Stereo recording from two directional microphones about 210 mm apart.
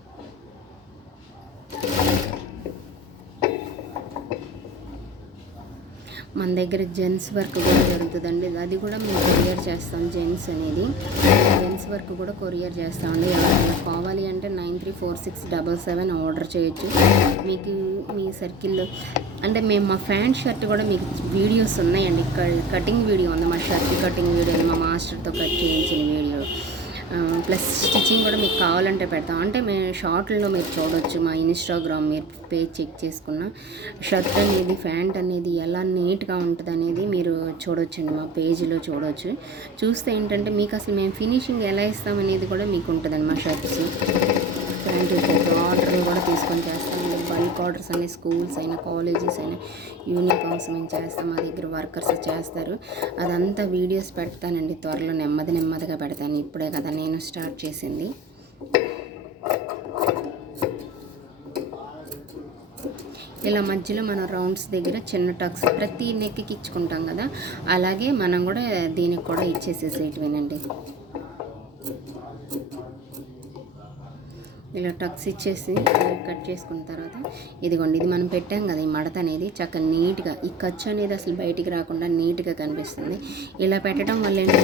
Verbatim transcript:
మన దగ్గర gents work కూడా జరుగుతుందండి. అది కూడా మేము కొరియర్ చేస్తాం. జెంట్స్ అనేది జెంట్స్ వర్క్ కూడా కొరియర్ చేస్తామండి. ఎవరైనా కావాలి అంటే nine three four six double seven order చేయొచ్చు. మీకు మీ సర్కిల్లో అంటే మేము మా ప్యాంట్ షర్ట్ కూడా మీకు వీడియోస్ ఉన్నాయండి. కటింగ్ వీడియో ఉంది, మా షర్ట్ కటింగ్ వీడియో, మా మాస్టర్తో కట్ చేయించిన వీడియో, ప్లస్ స్టిచ్చింగ్ కూడా మీకు కావాలంటే పెడతాం. అంటే మేము షార్ట్లో మీరు చూడవచ్చు. మా ఇన్స్టాగ్రామ్ మీరు పేజ్ చెక్ చేసుకున్న షర్ట్ అనేది ప్యాంట్ అనేది ఎలా నీట్గా ఉంటుంది అనేది మీరు చూడవచ్చండి. మా పేజీలో చూడవచ్చు. చూస్తే ఏంటంటే మీకు అసలు మేము ఫినిషింగ్ ఎలా ఇస్తామనేది కూడా మీకు ఉంటుందండి. మా షర్ట్స్ ప్యాంట్ షర్ట్ ఆర్డర్లు కూడా తీసుకొని చేస్తాం. బల్క్ ఆర్డర్స్ అనే స్కూల్స్ అయినా కాలేజెస్ అయినా యూనిఫామ్స్ మేము చేస్తాం. మా దగ్గర వర్కర్స్ చేస్తారు. అదంతా వీడియోస్ పెడతానండి త్వరలో. నెమ్మది నెమ్మదిగా పెడతాను. ఇప్పుడే కదా నేను స్టార్ట్ చేసింది. ఇలా మధ్యలో మనం రౌండ్స్ దగ్గర చిన్న టక్స్ ప్రతి నెక్కి ఇచ్చుకుంటాం కదా, అలాగే మనం కూడా దీనికి కూడా ఇచ్చేసేసేటివేనండి. ఇలా టక్స్ ఇచ్చేసి కట్ చేసుకున్న తర్వాత ఇదిగోండి, ఇది మనం పెట్టాం కదా ఈ మడత అనేది చక్కగా నీట్గా ఈ ఖర్చు అనేది అసలు బయటికి రాకుండా నీట్గా కనిపిస్తుంది. ఇలా పెట్టడం వల్ల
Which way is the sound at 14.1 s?
55° right (ahead or behind).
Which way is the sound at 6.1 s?
55° right (ahead or behind).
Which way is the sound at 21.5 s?
55° right (ahead or behind).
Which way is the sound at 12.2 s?
55° right (ahead or behind).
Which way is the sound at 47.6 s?
45° right (ahead or behind).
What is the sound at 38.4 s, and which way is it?
Speech, 55° right (ahead or behind).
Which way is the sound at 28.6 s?
55° right (ahead or behind).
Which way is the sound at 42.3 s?
50° right (ahead or behind).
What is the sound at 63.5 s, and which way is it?
Speech, 50° right (ahead or behind).